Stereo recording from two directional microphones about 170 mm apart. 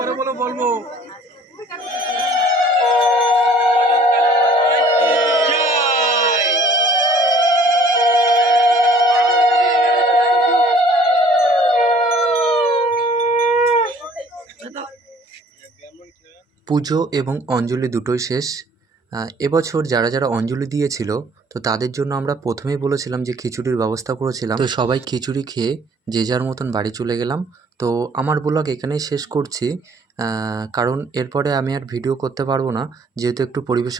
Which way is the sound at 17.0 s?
20° right (ahead or behind).